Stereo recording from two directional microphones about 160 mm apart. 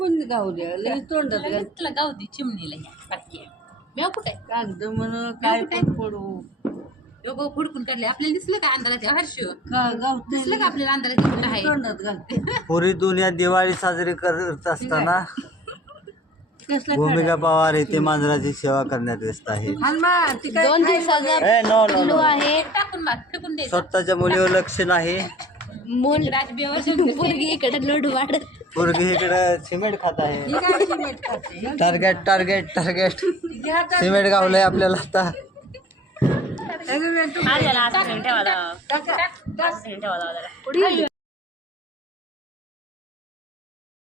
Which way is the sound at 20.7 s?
35° left (ahead or behind).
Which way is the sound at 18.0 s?
25° left (ahead or behind).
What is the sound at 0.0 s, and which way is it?
A woman's voice, 30° left (ahead or behind).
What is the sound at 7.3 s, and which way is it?
Speech, 25° left (ahead or behind).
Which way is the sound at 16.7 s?
35° left (ahead or behind).